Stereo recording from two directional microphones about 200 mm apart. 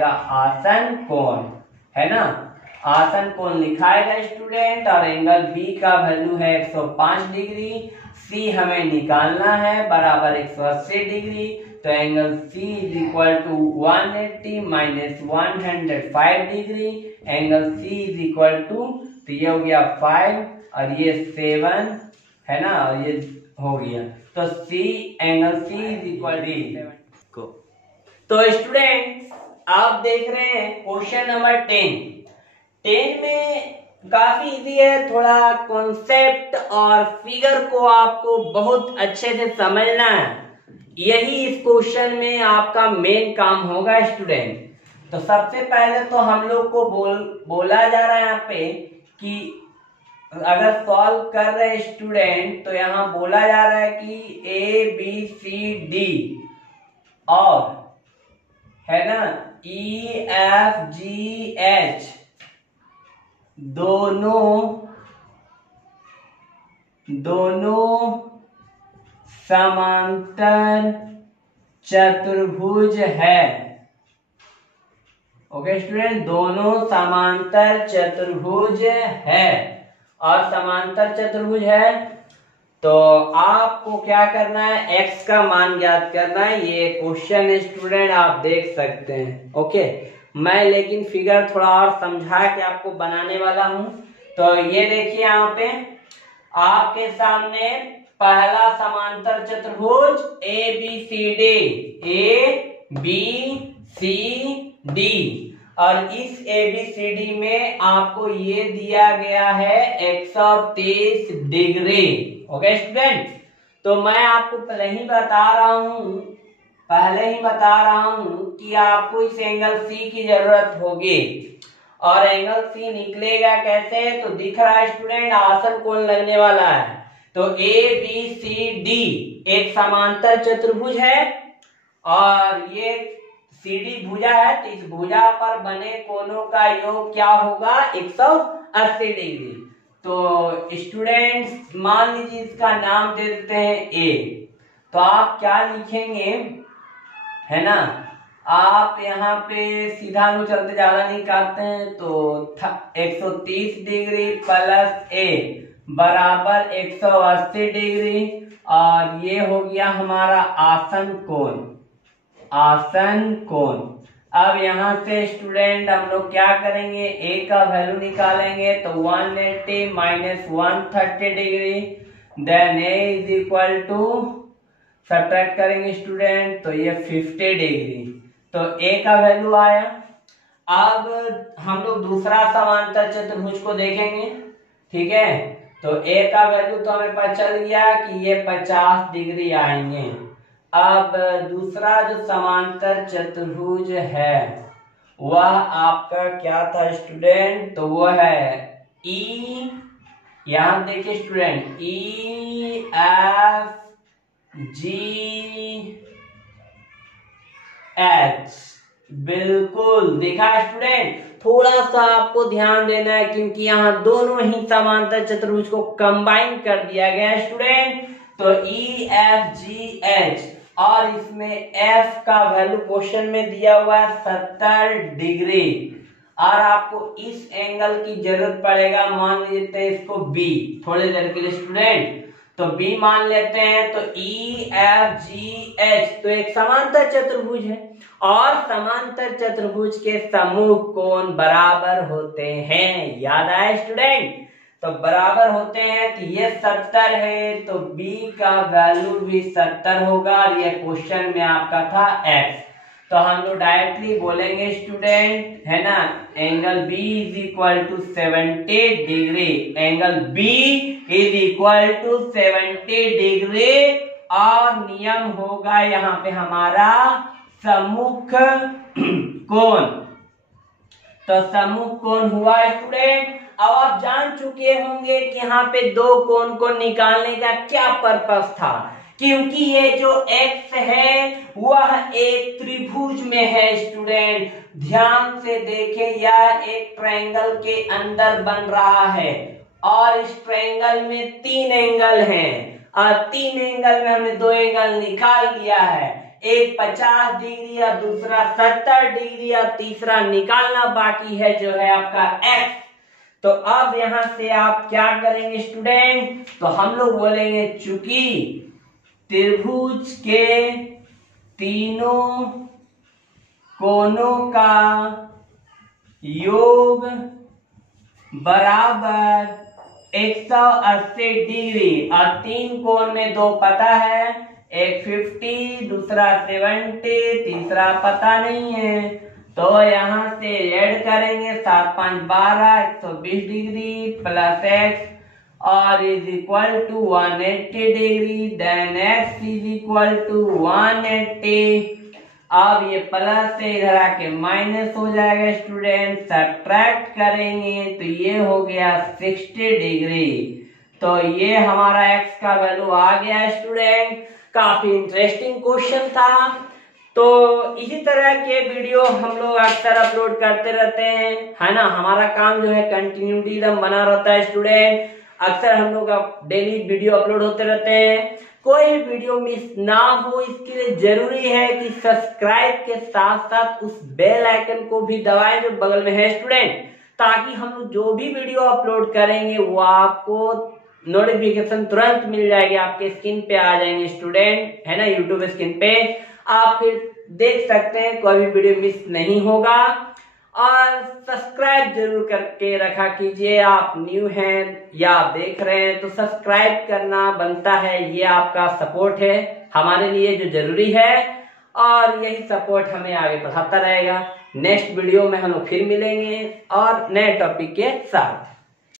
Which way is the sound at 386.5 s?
15° left (ahead or behind).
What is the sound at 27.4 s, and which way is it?
Speech, 15° left (ahead or behind).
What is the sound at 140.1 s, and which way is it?
Mantra, 15° left (ahead or behind).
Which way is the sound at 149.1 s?
15° left (ahead or behind).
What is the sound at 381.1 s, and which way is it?
A man's voice, 10° left (ahead or behind).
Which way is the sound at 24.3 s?
15° left (ahead or behind).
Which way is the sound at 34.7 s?
25° left (ahead or behind).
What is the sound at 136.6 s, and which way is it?
Speech, 20° left (ahead or behind).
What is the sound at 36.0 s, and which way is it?
Speech, 10° left (ahead or behind).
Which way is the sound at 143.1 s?
15° left (ahead or behind).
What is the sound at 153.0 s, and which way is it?
Mantra, 15° left (ahead or behind).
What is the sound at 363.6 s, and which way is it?
A man's voice, 10° left (ahead or behind).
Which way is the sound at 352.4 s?
10° left (ahead or behind).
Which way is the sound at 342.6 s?
10° left (ahead or behind).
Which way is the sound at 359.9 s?
5° left (ahead or behind).